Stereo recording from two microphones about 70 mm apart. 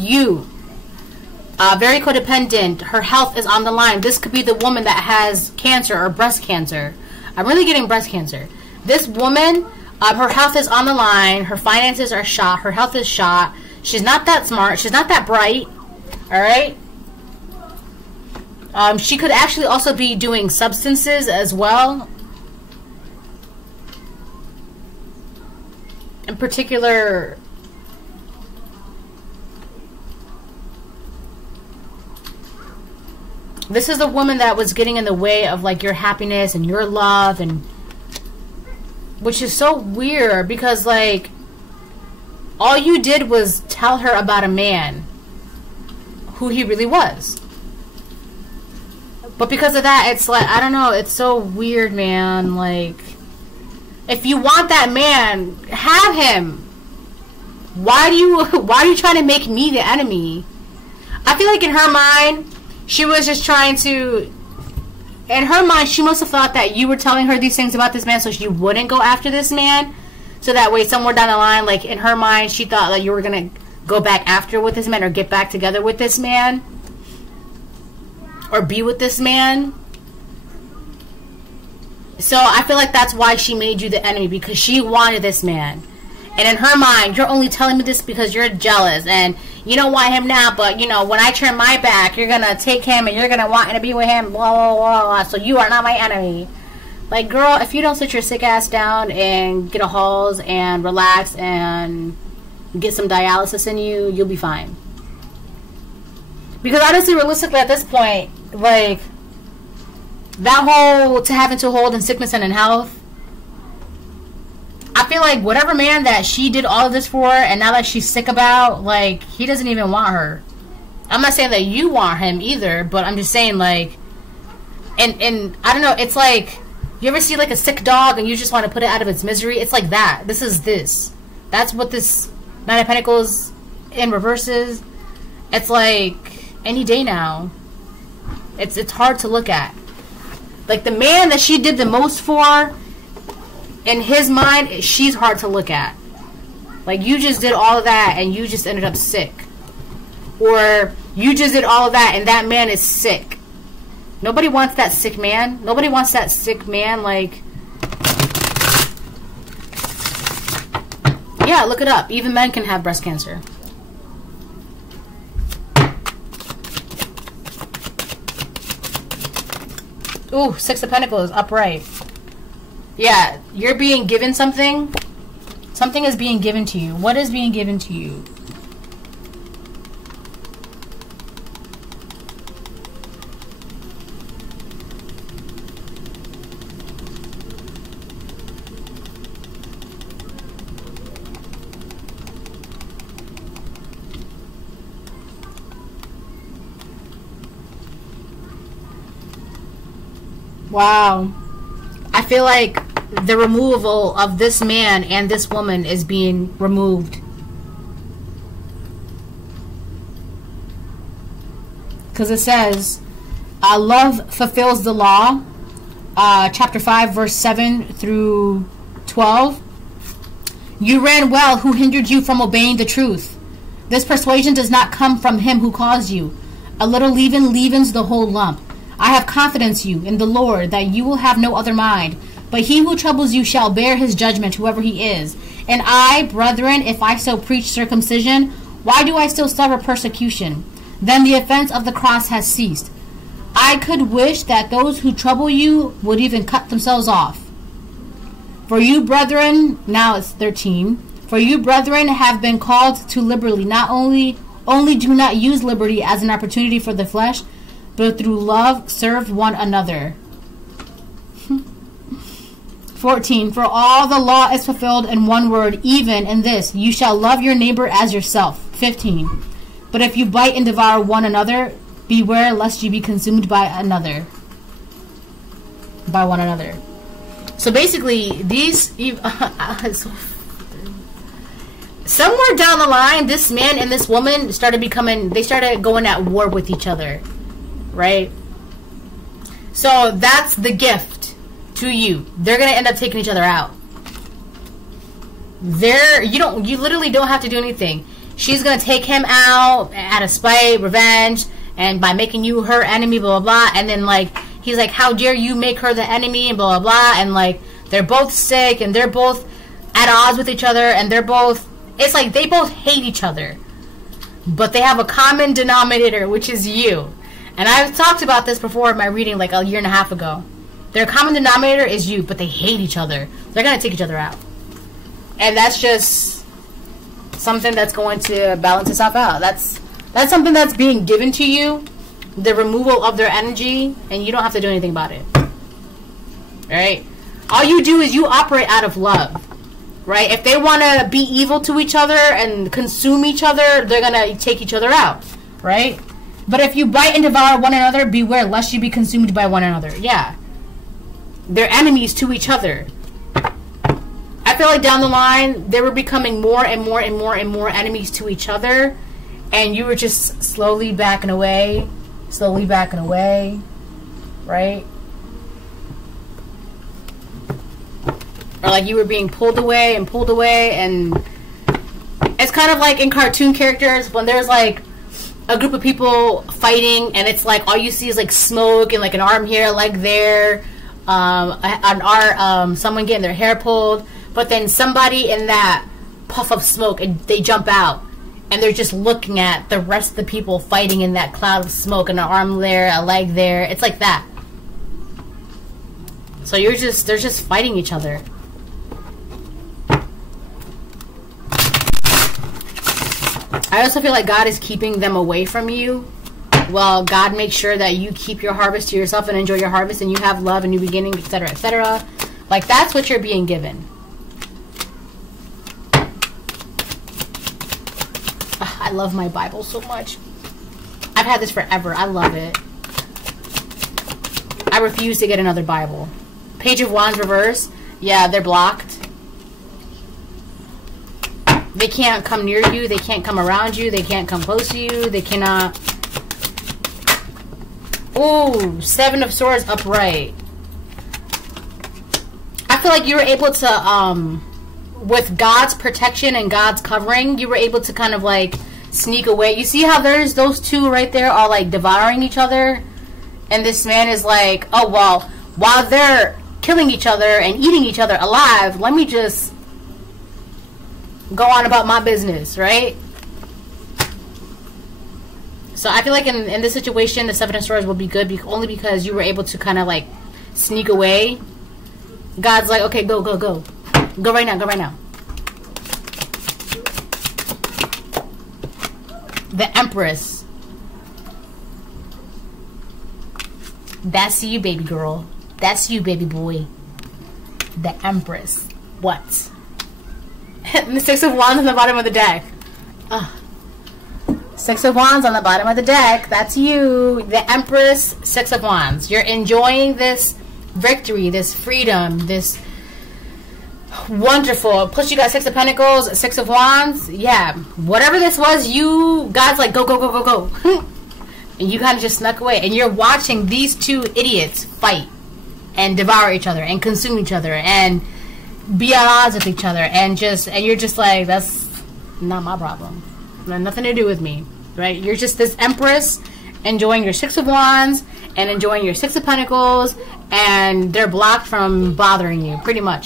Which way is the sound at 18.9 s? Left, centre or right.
Centre.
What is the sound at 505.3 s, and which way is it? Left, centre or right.
A woman's voice, left.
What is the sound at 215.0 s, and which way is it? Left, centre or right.
A man's voice, centre.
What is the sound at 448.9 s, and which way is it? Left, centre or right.
A woman's voice, left.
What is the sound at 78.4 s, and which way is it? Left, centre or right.
Cat, left.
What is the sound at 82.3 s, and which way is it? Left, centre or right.
A woman's voice, centre.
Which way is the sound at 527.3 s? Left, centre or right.
Centre.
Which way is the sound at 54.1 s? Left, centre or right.
Centre.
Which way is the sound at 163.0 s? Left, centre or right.
Centre.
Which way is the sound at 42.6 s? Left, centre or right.
Centre.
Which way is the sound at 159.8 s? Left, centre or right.
Centre.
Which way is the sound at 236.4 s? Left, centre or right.
Centre.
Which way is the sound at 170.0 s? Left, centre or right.
Centre.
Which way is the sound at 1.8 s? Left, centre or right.
Centre.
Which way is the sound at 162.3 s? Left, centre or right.
Left.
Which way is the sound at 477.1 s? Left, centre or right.
Centre.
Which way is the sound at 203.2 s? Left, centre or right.
Centre.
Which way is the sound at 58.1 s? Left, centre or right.
Centre.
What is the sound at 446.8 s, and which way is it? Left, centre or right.
A woman's voice, centre.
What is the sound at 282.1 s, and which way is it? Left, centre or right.
A woman's voice, centre.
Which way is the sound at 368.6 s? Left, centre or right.
Centre.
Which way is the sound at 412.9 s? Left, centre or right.
Centre.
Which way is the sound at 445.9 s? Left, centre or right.
Centre.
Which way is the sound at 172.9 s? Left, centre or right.
Left.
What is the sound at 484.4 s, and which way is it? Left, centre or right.
A woman's voice, centre.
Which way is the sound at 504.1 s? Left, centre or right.
Left.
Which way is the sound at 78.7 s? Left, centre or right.
Centre.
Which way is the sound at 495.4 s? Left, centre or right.
Left.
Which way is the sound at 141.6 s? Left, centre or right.
Centre.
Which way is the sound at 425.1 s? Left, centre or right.
Centre.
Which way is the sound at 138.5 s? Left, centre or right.
Centre.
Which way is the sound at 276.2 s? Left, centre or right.
Centre.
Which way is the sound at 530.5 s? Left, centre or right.
Centre.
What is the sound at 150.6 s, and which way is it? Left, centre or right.
Speech, centre.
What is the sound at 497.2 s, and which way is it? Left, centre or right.
A woman's voice, left.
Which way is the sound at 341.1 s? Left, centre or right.
Centre.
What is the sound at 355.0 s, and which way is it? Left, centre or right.
A woman's voice, centre.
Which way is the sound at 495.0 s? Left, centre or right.
Left.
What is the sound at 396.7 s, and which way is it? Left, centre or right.
Speech, left.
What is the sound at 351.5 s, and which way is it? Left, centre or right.
A woman's voice, left.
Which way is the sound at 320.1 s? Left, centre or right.
Centre.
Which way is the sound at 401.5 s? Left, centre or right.
Centre.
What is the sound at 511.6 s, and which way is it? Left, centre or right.
A woman's voice, centre.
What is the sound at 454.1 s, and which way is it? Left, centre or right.
Speech, left.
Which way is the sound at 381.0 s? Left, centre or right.
Left.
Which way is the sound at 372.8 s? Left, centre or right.
Centre.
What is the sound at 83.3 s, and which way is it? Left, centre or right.
A woman's voice, centre.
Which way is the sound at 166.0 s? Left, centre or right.
Centre.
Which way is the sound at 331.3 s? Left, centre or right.
Centre.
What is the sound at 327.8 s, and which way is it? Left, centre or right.
Speech, left.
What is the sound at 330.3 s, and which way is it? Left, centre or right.
A woman's voice, left.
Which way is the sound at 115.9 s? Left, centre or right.
Centre.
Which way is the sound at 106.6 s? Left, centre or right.
Left.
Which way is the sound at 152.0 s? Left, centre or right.
Centre.